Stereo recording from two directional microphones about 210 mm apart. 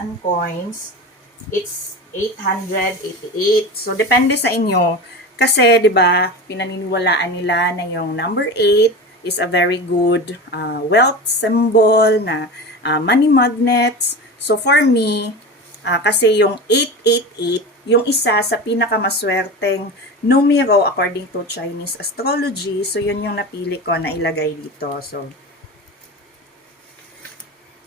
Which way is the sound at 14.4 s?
55° left (ahead or behind).